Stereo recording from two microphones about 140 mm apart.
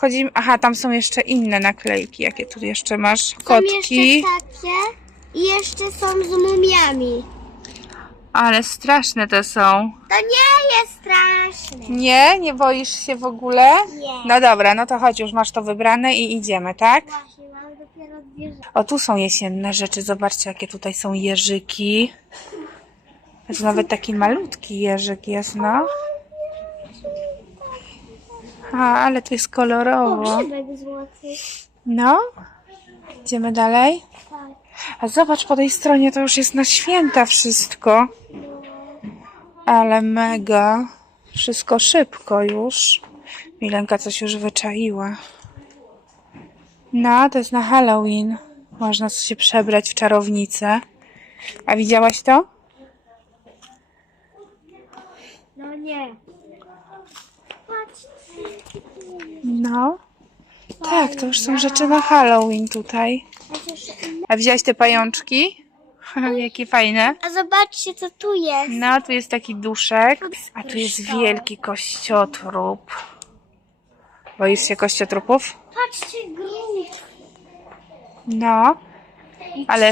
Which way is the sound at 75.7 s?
Centre (ahead or behind).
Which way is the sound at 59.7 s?
30° right (ahead or behind).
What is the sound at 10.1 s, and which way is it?
A child's voice, 80° left.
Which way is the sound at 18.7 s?
20° right (ahead or behind).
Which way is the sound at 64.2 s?
20° right (ahead or behind).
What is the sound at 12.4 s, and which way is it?
Speech, 25° right (ahead or behind).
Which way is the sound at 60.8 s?
30° right (ahead or behind).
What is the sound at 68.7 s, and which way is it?
A woman's voice, centre (ahead or behind).